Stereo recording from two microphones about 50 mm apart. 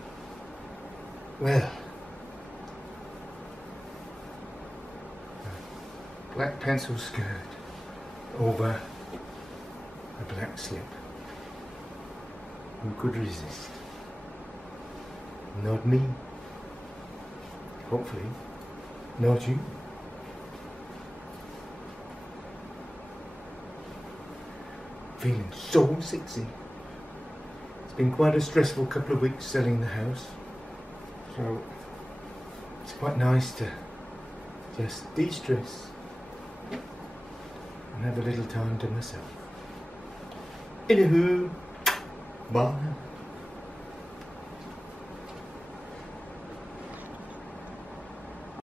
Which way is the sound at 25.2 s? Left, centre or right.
Centre.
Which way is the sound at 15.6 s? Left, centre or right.
Centre.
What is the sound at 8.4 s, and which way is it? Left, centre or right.
Speech, centre.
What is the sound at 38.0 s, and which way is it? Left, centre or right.
Speech, centre.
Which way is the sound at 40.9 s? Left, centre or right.
Centre.